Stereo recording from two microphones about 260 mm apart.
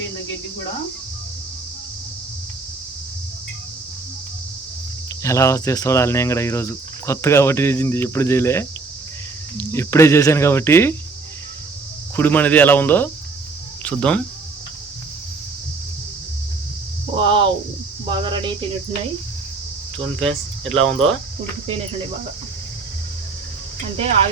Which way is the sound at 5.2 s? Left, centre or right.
Centre.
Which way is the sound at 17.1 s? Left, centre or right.
Centre.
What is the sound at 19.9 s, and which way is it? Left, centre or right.
Speech, centre.